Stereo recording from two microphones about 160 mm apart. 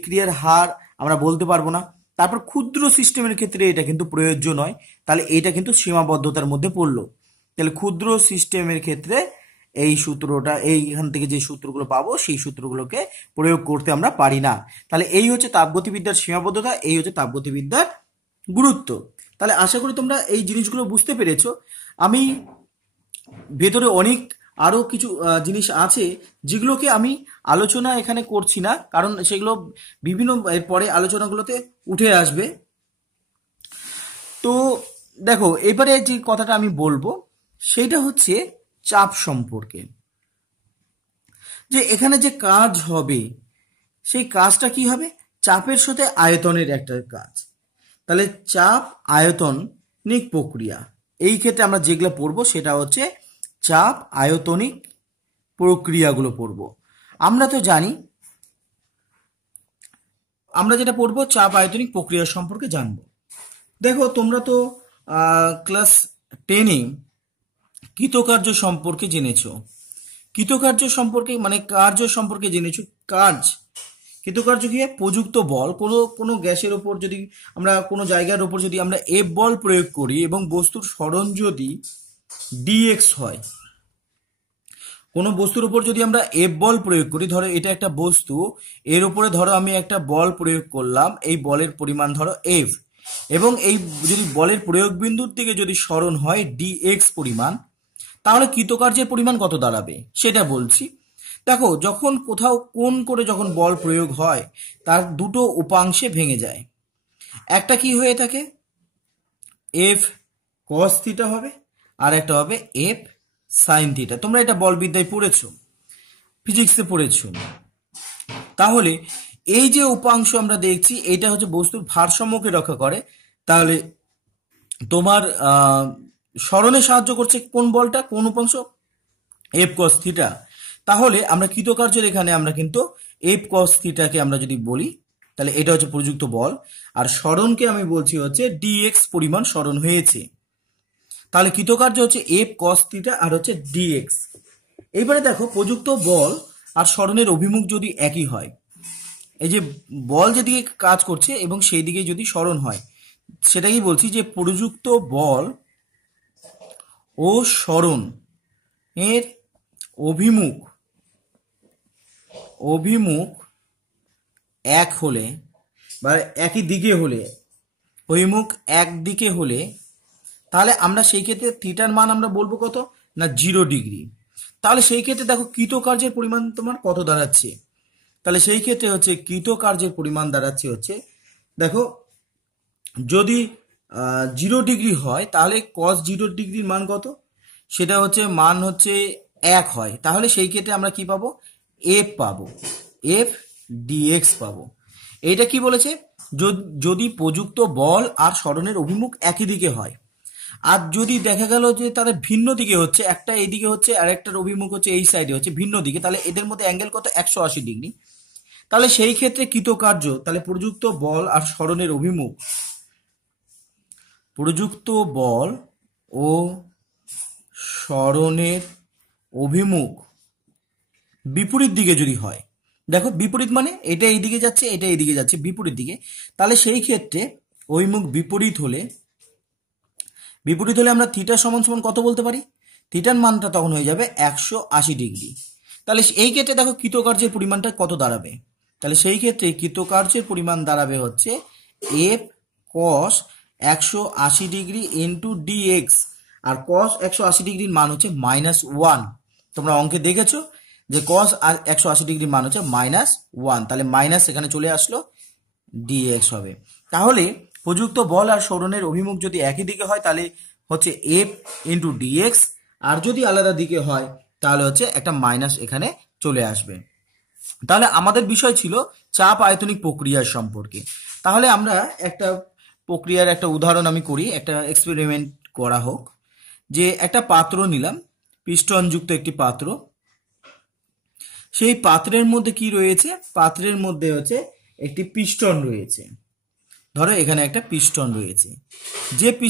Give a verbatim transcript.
বিক্রিয়ার হার আমরা বলতে পারবো না। তারপর ক্ষুদ্র সিস্টেমের ক্ষেত্রে এটা কিন্তু প্রযোজ্য নয়, তাহলে এটা কিন্তু সীমাবদ্ধতার মধ্যে পড়লো। তাহলে ক্ষুদ্র সিস্টেমের ক্ষেত্রে এই সূত্রটা, এইখান থেকে যে সূত্রগুলো পাবো সেই সূত্রগুলোকে প্রয়োগ করতে আমরা পারি না। তাহলে এই হচ্ছে তাপগতিবিদ্যার সীমাবদ্ধতা, এই হচ্ছে তাপগতিবিদ্যার গুরুত্ব। তাহলে আশা করি তোমরা এই জিনিসগুলো বুঝতে পেরেছো। আমি ভেতরে অনেক আরো কিছু জিনিস আছে যেগুলোকে আমি আলোচনা এখানে করছি না, কারণ সেগুলো বিভিন্ন পরে আলোচনাগুলোতে উঠে আসবে। তো দেখো এবারে যে কথাটা আমি বলবো সেটা হচ্ছে চাপ সম্পর্কে, যে এখানে যে কাজ হবে সেই কাজটা কি হবে, চাপের সাথে আয়তনের একটা কাজ। তাহলে চাপ আয়তনিক প্রক্রিয়া, এই ক্ষেত্রে আমরা যেগুলো পড়বো সেটা হচ্ছে চাপ আয়তনিক প্রক্রিয়াগুলো পড়বো। আমরা তো জানি, আমরা যেটা পড়বো চাপ আয়তনিক প্রক্রিয়া সম্পর্কে জানবো। দেখো তোমরা তো ক্লাস টেনে কৃতকার্য সম্পর্কে জেনেছো, কৃতকার্য সম্পর্কে মানে কার্য সম্পর্কে জেনেছো। কাজ কৃতকার্য কি, প্রযুক্ত বল। কোনো কোনো গ্যাসের ওপর যদি আমরা কোনো জায়গার ওপর যদি আমরা এফ বল প্রয়োগ করি এবং বস্তুর সরণ যদি ডিএক্স হয়, কোনো বস্তুর উপর যদি আমরা এফ বল প্রয়োগ করি, ধরো এটা একটা বস্তু, এর উপরে ধরো আমি একটা বল প্রয়োগ করলাম, এই বলের পরিমাণ ধরো এফ, এবং এই যদি বলের প্রয়োগ বিন্দুর থেকে যদি সরণ হয় ডিএক্স পরিমাণ, তাহলে কৃতকার্যের পরিমাণ কত দাঁড়াবে সেটা বলছি। দেখো যখন কোথাও কোণ করে যখন বল প্রয়োগ হয় তার দুটো উপাংশে ভেঙে যায়, একটা কি হয়ে থাকে এফ কস থিটা হবে, আর একটা হবে এফ সাইন থিটা। তোমরা এটা বলবিদ্যায় পড়েছো, ফিজিক্সে পড়েছো। তাহলে এই যে উপাংশ আমরা দেখছি এটা হচ্ছে বস্তুর ভারসাম্যকে রক্ষা করে। তাহলে তোমার আহ সরণে সাহায্য করছে কোন বলটা, কোন উপাংশ, এফ কস থিটা। তাহলে আমরা কৃতকার্যের এখানে আমরা কিন্তু এফ কস থিটাকে আমরা যদি বলি তাহলে এটা হচ্ছে প্রযুক্ত বল, আর সরণকে আমি বলছি হচ্ছে ডিএক্স পরিমাণ সরণ হয়েছে। তাহলে কৃতকার্য হচ্ছে এফ কস থিটা আর হচ্ছে ডিএক্স। এইবারে দেখো প্রযুক্ত বল আর সরণের অভিমুখ যদি একই হয়, এই যে বল যেদিকে কাজ করছে এবং সেই দিকে যদি সরণ হয়, সেটাই বলছি যে প্রযুক্ত বল ও সরণ এর অভিমুখ অভিমুখ এক হলে বা একই দিকে হলে, অভিমুখ এক দিকে হলে, তাহলে আমরা সেই ক্ষেত্রে থিটার মান আমরা বলবো কত না জিরো ডিগ্রি। তাহলে সেই ক্ষেত্রে দেখো কৃতকার্যের পরিমাণ তোমার কত দাঁড়াচ্ছে, তাহলে সেই ক্ষেত্রে হচ্ছে কৃতকার্যের পরিমাণ দাঁড়াচ্ছে হচ্ছে, দেখো যদি জিরো ডিগ্রি হয় তাহলে কস জিরো ডিগ্রির মান কত, সেটা হচ্ছে মান হচ্ছে এক হয়। তাহলে সেই ক্ষেত্রে আমরা কি পাবো, এফ পাবো, এফ ডিএক্স পাবো। এইটা কি বলেছে, যদি প্রযুক্ত বল আর সরণের অভিমুখ একই দিকে হয়, আর যদি দেখা গেল যে তারা ভিন্ন দিকে হচ্ছে, একটা এইদিকে হচ্ছে আর একটার অভিমুখ হচ্ছে এই সাইডে হচ্ছে ভিন্ন দিকে, তাহলে এদের মধ্যে অ্যাঙ্গেল কত একশো আশি ডিগ্রি। তাহলে সেই ক্ষেত্রে কৃতকার্য, তাহলে প্রযুক্ত বল আর সরণের অভিমুখ, প্রযুক্ত বল ও সরণের অভিমুখ বিপরীত দিকে যদি হয়, দেখো বিপরীত মানে এটা এইদিকে যাচ্ছে এটা এইদিকে যাচ্ছে বিপরীত দিকে, তাহলে সেই ক্ষেত্রে অভিমুখ বিপরীত হলে বিপরীত হলে আমরা থিটা সমান সমান কত বলতে পারি, থিটার মানটা তখন হয়ে যাবে একশো আশি ডিগ্রি। তাহলে এই ক্ষেত্রে দেখো কৃতকার্যের পরিমাণটা কত দাঁড়াবে, তাহলে সেই ক্ষেত্রে কৃতকার্যের পরিমাণ দাঁড়াবে হচ্ছে এফ কস একশো আশি ডিগ্রি ইন্টু ডিএক্স, আর কস একশো আশি ডিগ্রির মান হচ্ছে মাইনাস ওয়ান। তোমরা অঙ্কে দেখেছো যে কস একশো আশি ডিগ্রির মান হচ্ছে মাইনাস ওয়ান, তাহলে মাইনাস এখানে চলে আসলো, ডিএক্স হবে। তাহলে প্রযুক্ত বল আর সরণের অভিমুখ যদি একই দিকে হয় তাহলে হচ্ছে এফ ইন্টু ডিএক্স, আর যদি আলাদা দিকে হয় তাহলে হচ্ছে একটা মাইনাস এখানে চলে আসবে। তাহলে আমাদের বিষয় ছিল চাপ আয়তনিক প্রক্রিয়ার সম্পর্কে। তাহলে আমরা একটা প্রক্রিয়ার একটা উদাহরণ আমি করি, একটা এক্সপেরিমেন্ট করা হোক, যে একটা পাত্র নিলাম, পিস্টনযুক্ত একটি পাত্র, সেই পাত্রের মধ্যে কি রয়েছে, পাত্রের মধ্যে হচ্ছে একটি পিস্টন রয়েছে, ধরো এখানে একটা পিস্টন রয়েছে, যে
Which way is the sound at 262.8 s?
35° right (ahead or behind).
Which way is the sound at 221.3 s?
40° right (ahead or behind).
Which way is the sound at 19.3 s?
30° right (ahead or behind).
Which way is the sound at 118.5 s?
40° right (ahead or behind).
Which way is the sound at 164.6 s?
35° right (ahead or behind).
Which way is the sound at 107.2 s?
35° right (ahead or behind).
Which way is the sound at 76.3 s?
45° right (ahead or behind).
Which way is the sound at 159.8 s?
25° right (ahead or behind).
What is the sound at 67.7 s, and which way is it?
Speech, 45° right (ahead or behind).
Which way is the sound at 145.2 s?
30° right (ahead or behind).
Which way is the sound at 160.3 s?
30° right (ahead or behind).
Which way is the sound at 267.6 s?
20° right (ahead or behind).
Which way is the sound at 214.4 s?
35° right (ahead or behind).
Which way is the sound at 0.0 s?
15° right (ahead or behind).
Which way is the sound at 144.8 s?
20° right (ahead or behind).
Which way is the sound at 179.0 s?
30° right (ahead or behind).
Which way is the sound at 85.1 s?
45° right (ahead or behind).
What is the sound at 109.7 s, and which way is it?
A man's voice, 35° right (ahead or behind).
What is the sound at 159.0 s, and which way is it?
Speech, 35° right (ahead or behind).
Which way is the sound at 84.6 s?
40° right (ahead or behind).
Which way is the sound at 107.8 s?
40° right (ahead or behind).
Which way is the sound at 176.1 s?
40° right (ahead or behind).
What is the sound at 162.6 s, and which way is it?
Speech, 30° right (ahead or behind).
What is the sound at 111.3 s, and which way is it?
Speech, 40° right (ahead or behind).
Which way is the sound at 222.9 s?
40° right (ahead or behind).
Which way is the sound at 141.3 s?
35° right (ahead or behind).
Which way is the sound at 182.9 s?
45° right (ahead or behind).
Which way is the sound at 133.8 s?
35° right (ahead or behind).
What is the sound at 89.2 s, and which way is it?
A man's voice, 40° right (ahead or behind).